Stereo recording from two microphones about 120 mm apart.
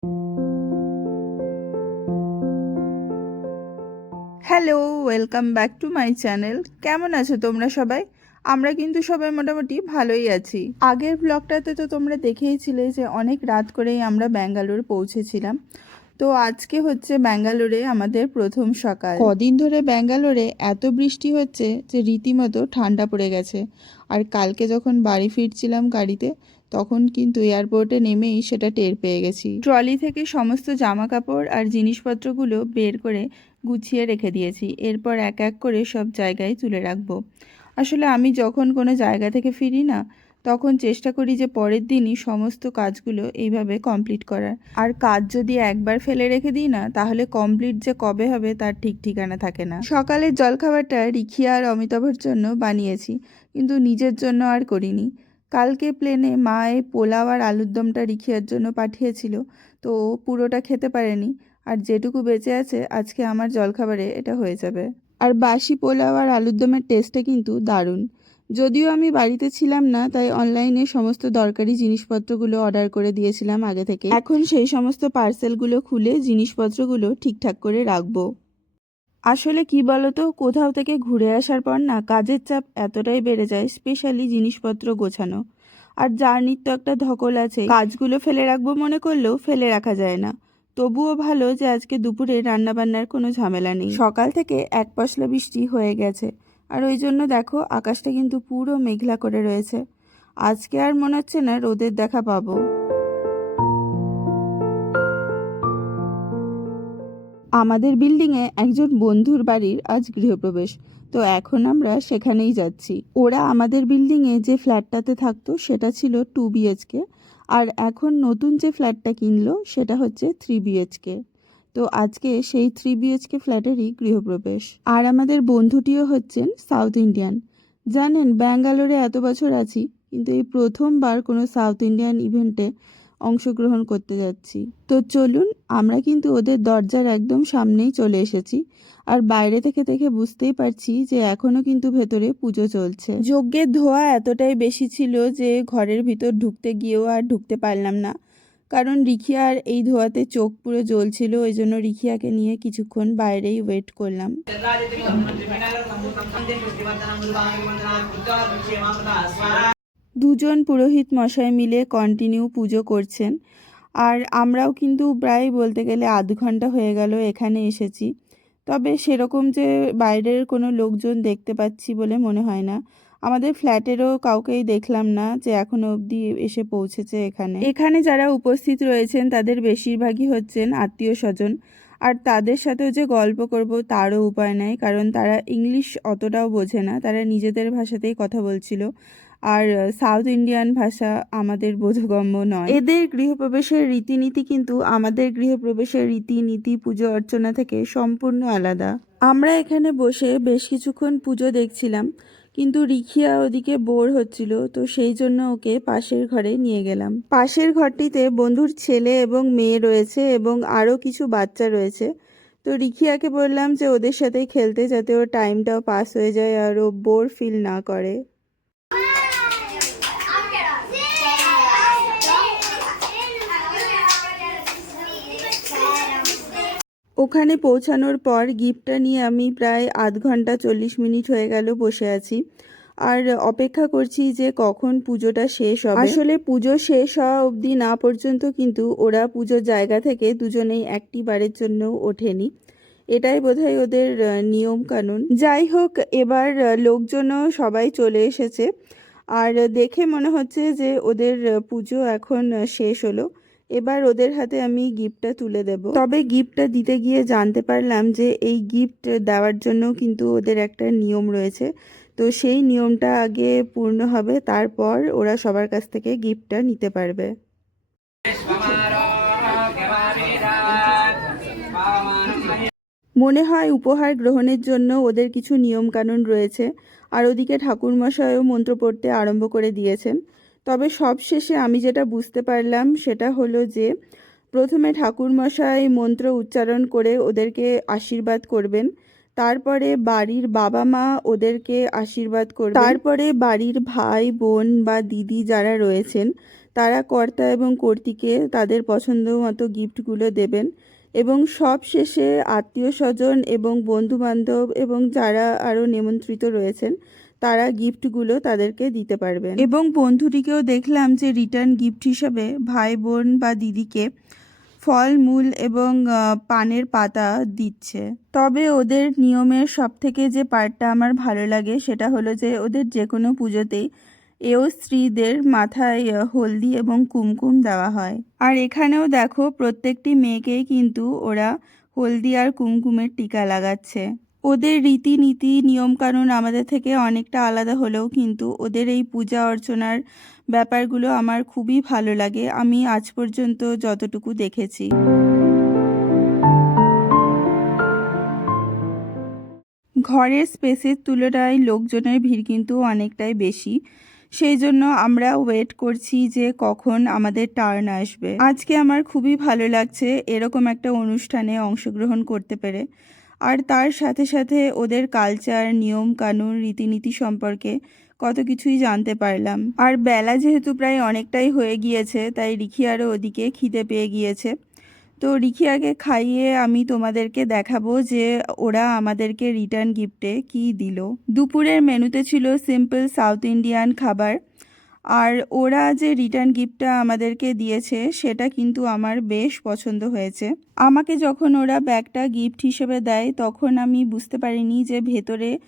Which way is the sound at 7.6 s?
10° left (ahead or behind).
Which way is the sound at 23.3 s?
40° left (ahead or behind).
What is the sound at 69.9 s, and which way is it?
A woman's voice, 30° left (ahead or behind).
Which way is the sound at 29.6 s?
5° left (ahead or behind).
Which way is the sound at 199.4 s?
40° left (ahead or behind).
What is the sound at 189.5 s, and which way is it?
A woman's voice, 15° left (ahead or behind).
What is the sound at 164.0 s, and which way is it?
Speech, 15° left (ahead or behind).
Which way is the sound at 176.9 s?
20° left (ahead or behind).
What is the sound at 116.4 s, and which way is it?
Speech, 30° left (ahead or behind).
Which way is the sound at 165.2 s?
20° left (ahead or behind).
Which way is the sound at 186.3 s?
15° left (ahead or behind).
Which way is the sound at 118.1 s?
20° left (ahead or behind).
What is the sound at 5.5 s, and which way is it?
A woman's voice, 15° left (ahead or behind).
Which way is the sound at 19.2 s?
40° left (ahead or behind).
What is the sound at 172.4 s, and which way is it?
A woman's voice, 20° left (ahead or behind).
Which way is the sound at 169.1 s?
20° left (ahead or behind).